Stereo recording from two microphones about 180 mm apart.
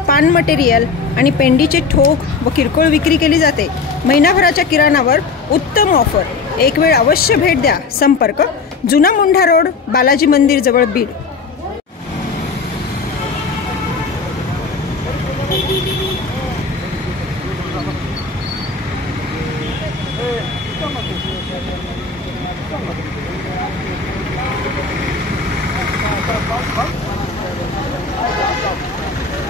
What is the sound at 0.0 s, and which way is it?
A woman's voice, 50° left (ahead or behind).